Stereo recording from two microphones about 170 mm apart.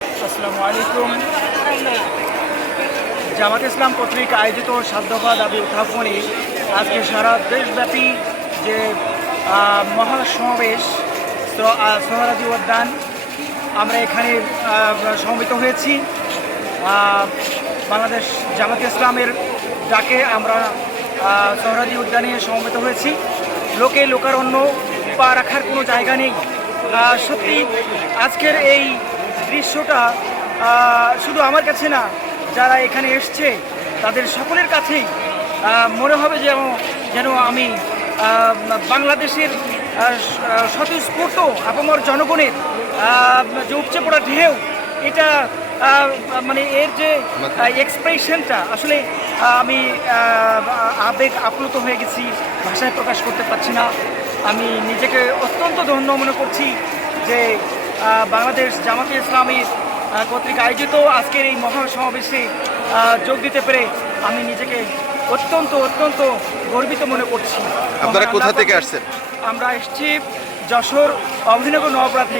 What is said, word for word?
আসসালামু আলাইকুম। জামাত ইসলাম কর্তৃক আয়োজিত সাত দফা দাবি উত্থাপনী আজকে সারা দেশব্যাপী যে মহাসমাবেশ সোহরাওয়ার্দী উদ্যান, আমরা এখানে সমবেত হয়েছি। বাংলাদেশ জামাত ইসলামের ডাকে আমরা সোহরাওয়ার্দী উদ্যানে সমবেত হয়েছি। লোকে লোকারণ্য পা রাখার কোনো জায়গা নেই। সত্যি আজকের এই দৃশ্যটা শুধু আমার কাছে না, যারা এখানে এসছে তাদের সকলের কাছেই মনে হবে যেন যেন আমি বাংলাদেশের স্বতঃস্ফূর্ত আপামর জনগণের যে উপচে পড়া ঢেউ, এটা মানে এর যে এক্সপ্রেশনটা আসলে আমি আবেগ আপ্লুত হয়ে গেছি, ভাষায় প্রকাশ করতে পারছি না। আমি নিজেকে অত্যন্ত ধন্য মনে করছি যে বাংলাদেশ জামাতে ইসলামী কর্তৃক আয়োজিত আজকের এই মহাসমাবেশে যোগ দিতে পেরে আমি নিজেকে অত্যন্ত অত্যন্ত গর্বিত মনে করছি। আপনারা কোথা থেকে আসছেন? আমরা এসেছি যশোর অভয়নগর নওয়াপাড়া থেকে।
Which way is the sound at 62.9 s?
5° left (ahead or behind).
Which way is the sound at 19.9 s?
10° left (ahead or behind).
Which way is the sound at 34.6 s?
15° left (ahead or behind).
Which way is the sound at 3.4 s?
15° left (ahead or behind).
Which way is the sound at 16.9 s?
10° left (ahead or behind).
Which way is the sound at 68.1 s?
25° left (ahead or behind).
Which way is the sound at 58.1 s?
10° left (ahead or behind).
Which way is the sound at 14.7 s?
15° left (ahead or behind).